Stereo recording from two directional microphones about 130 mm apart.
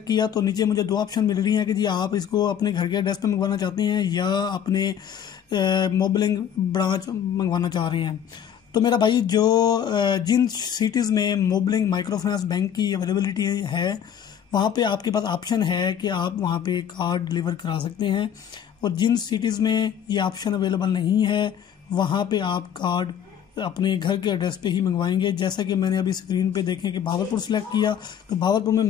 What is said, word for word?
किया तो नीचे मुझे दो ऑप्शन मिल रही हैं कि जी आप इसको अपने घर के एड्रेस पे मंगवाना चाहते हैं या अपने मोबाइलिंग ब्रांच मंगवाना चाह रहे हैं। तो मेरा भाई जो जिन सिटीज़ में मोबाइलिंग माइक्रो फाइनेंस बैंक की अवेलेबिलिटी है वहाँ पे आपके पास ऑप्शन है कि आप वहाँ पे कार्ड डिलीवर करा सकते हैं, और जिन सिटीज़ में ये ऑप्शन अवेलेबल नहीं है वहाँ पे आप कार्ड अपने घर के एड्रेस पे ही मंगवाएंगे। जैसा कि मैंने अभी स्क्रीन पे देखें कि भावलपुर सिलेक्ट किया तो भावलपुर में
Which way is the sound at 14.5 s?
35° left (ahead or behind).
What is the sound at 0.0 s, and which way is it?
Speech, 30° left (ahead or behind).